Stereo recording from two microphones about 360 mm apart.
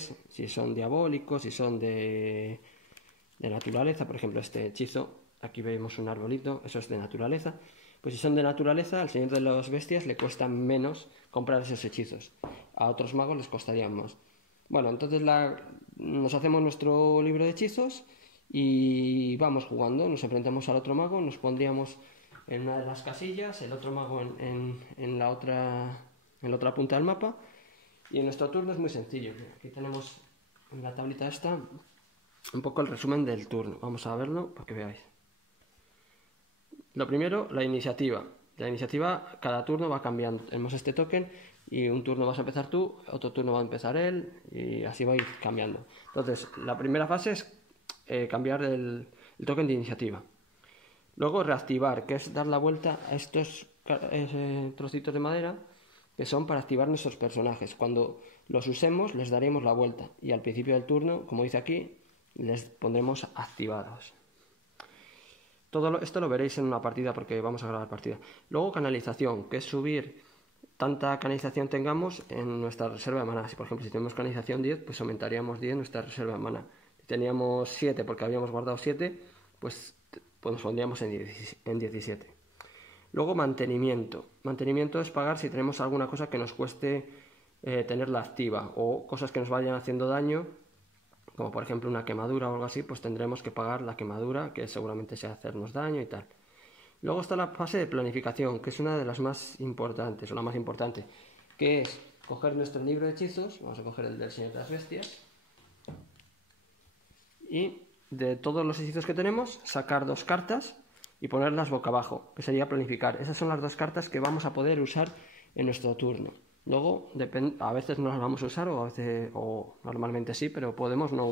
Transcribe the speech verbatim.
si son diabólicos, si son de, de naturaleza. Por ejemplo, este hechizo, aquí vemos un arbolito, eso es de naturaleza. Pues si son de naturaleza, al señor de las bestias le cuesta menos comprar esos hechizos. A otros magos les costarían más. Bueno, entonces la, nos hacemos nuestro libro de hechizos y vamos jugando. Nos enfrentamos al otro mago, nos pondríamos en una de las casillas, el otro mago en, en, en, la, otra, en la otra punta del mapa. Y en nuestro turno es muy sencillo. Aquí tenemos en la tablita esta un poco el resumen del turno. Vamos a verlo para que veáis. Lo primero, la iniciativa. La iniciativa cada turno va cambiando. Tenemos este token y un turno vas a empezar tú, otro turno va a empezar él y así va a ir cambiando. Entonces, la primera fase es eh, cambiar el, el token de iniciativa. Luego, reactivar, que es dar la vuelta a estos eh, trocitos de madera que son para activar nuestros personajes. Cuando los usemos, les daremos la vuelta y al principio del turno, como dice aquí, les pondremos activados. Todo esto lo veréis en una partida porque vamos a grabar partida. Luego canalización, que es subir tanta canalización tengamos en nuestra reserva de maná. Si por ejemplo si tenemos canalización diez, pues aumentaríamos diez nuestra reserva de maná. Si teníamos siete porque habíamos guardado siete, pues, pues nos pondríamos en diecisiete. Luego mantenimiento. Mantenimiento es pagar si tenemos alguna cosa que nos cueste eh, tenerla activa o cosas que nos vayan haciendo daño, como por ejemplo una quemadura o algo así, pues tendremos que pagar la quemadura, que seguramente sea hacernos daño y tal. Luego está la fase de planificación, que es una de las más importantes, o la más importante, que es coger nuestro libro de hechizos, vamos a coger el del señor de las bestias, y de todos los hechizos que tenemos, sacar dos cartas y ponerlas boca abajo, que sería planificar. Esas son las dos cartas que vamos a poder usar en nuestro turno. Luego, a veces no las vamos a usar o, a veces, o normalmente sí, pero podemos no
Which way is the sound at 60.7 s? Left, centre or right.
Left.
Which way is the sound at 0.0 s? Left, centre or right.
Centre.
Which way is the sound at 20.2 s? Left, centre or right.
Left.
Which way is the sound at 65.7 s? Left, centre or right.
Centre.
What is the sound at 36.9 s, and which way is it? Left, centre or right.
Speech, centre.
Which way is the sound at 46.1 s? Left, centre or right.
Centre.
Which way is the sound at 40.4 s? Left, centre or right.
Centre.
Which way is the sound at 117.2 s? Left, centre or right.
Centre.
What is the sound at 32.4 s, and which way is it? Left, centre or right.
Speech, centre.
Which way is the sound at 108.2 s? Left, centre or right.
Centre.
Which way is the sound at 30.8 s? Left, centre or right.
Left.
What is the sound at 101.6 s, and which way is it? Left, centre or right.
Speech, left.